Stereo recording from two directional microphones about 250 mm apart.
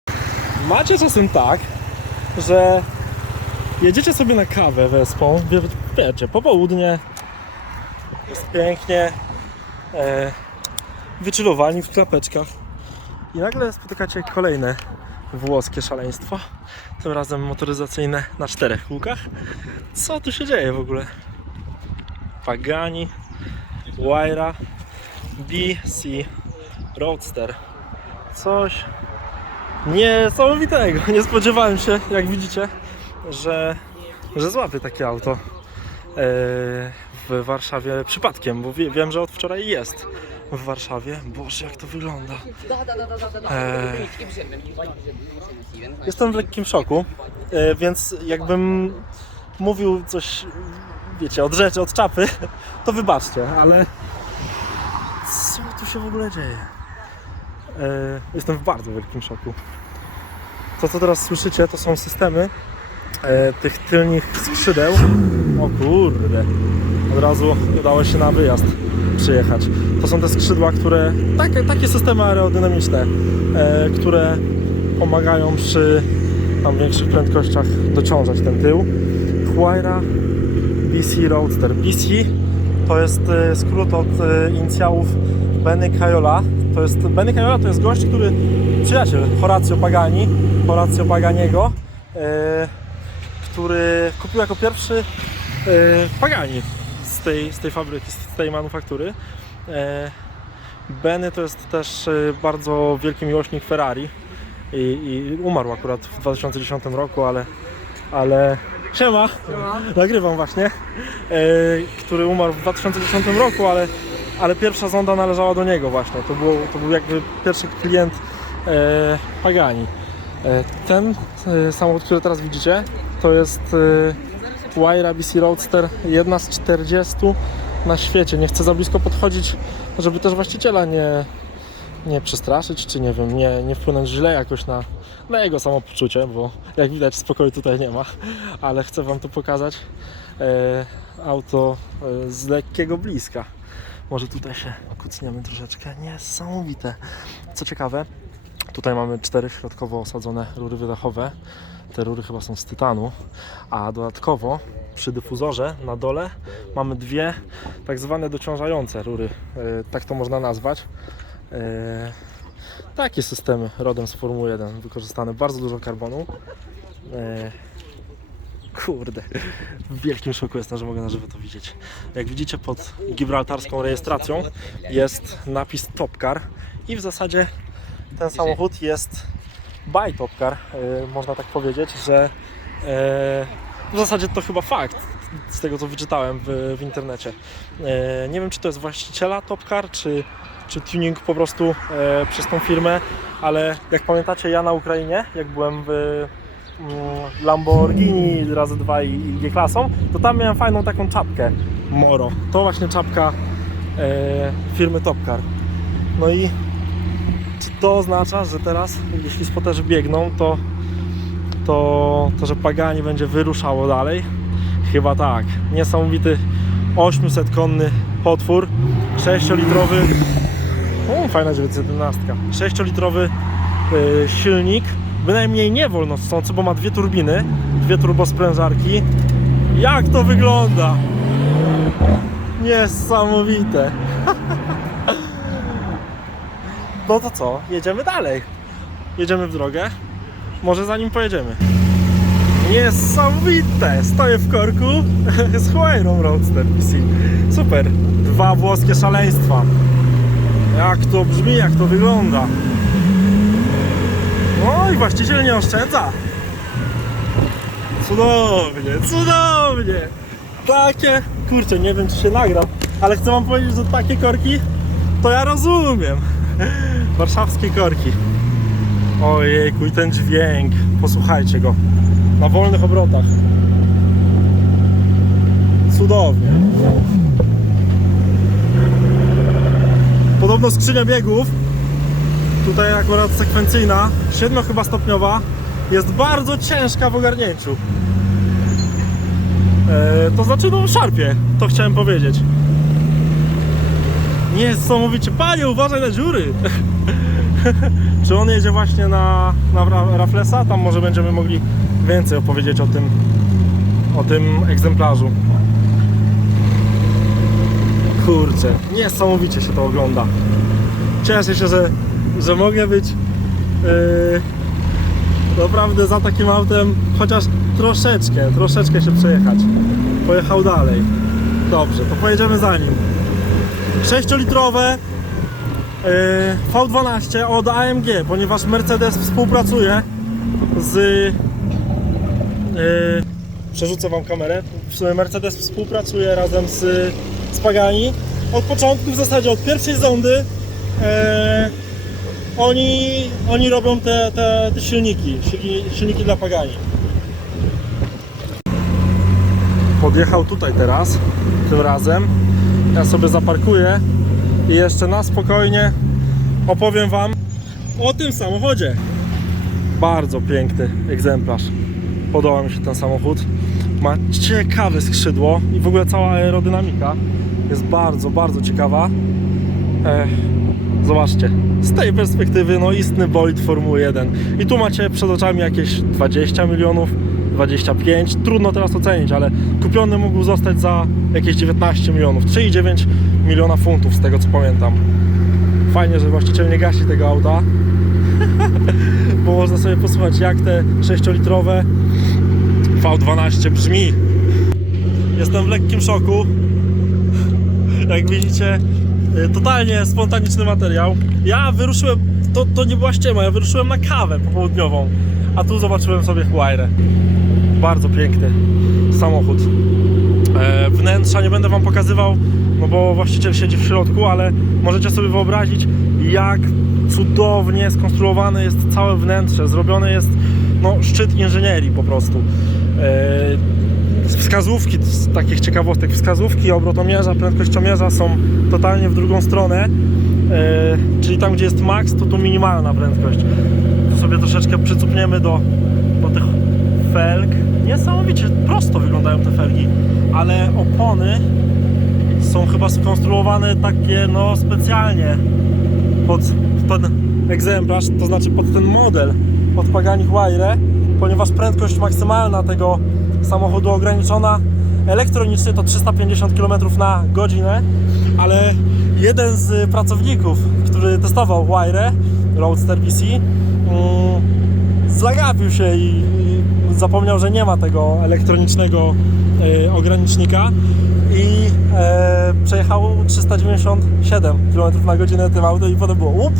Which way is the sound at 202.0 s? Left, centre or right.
Left.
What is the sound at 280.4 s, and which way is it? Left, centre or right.
Speech, centre.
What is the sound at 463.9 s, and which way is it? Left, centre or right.
Speech, centre.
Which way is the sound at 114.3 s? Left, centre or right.
Centre.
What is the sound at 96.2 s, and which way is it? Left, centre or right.
Speech, centre.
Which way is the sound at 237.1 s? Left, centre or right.
Centre.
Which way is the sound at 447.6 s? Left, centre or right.
Centre.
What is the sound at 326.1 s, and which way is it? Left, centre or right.
Speech, centre.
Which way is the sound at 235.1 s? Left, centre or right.
Centre.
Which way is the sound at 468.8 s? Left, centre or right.
Left.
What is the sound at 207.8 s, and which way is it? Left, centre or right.
Speech, centre.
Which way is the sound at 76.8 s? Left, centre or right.
Left.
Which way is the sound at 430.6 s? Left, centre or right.
Centre.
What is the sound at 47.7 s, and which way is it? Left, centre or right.
Speech, centre.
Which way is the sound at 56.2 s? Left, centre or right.
Centre.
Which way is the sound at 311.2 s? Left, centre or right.
Centre.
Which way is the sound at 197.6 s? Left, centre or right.
Centre.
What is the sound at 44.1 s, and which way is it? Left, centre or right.
Speech, left.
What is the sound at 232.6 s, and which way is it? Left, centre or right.
Speech, centre.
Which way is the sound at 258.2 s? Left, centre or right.
Centre.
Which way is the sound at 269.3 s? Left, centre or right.
Centre.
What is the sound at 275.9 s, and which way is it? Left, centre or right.
Speech, centre.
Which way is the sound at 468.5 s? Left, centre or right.
Left.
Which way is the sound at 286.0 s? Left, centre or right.
Centre.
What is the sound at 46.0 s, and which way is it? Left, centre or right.
Speech, centre.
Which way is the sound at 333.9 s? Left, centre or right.
Centre.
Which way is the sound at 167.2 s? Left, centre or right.
Centre.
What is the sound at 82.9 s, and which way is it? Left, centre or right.
Speech, centre.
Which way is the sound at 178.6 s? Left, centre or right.
Centre.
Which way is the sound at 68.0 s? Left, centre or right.
Centre.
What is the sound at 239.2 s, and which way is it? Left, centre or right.
Speech, centre.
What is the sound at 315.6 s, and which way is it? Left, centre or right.
Speech, centre.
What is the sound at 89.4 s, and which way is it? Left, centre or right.
Speech, centre.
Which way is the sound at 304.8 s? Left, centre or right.
Centre.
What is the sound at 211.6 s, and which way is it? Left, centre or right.
Speech, centre.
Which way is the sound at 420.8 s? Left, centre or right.
Centre.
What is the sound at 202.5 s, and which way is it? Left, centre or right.
Speech, centre.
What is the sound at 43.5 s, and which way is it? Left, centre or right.
Speech, centre.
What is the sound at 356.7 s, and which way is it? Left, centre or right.
Speech, centre.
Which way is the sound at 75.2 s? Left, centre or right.
Centre.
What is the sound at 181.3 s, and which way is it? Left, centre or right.
Speech, left.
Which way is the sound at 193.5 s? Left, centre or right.
Centre.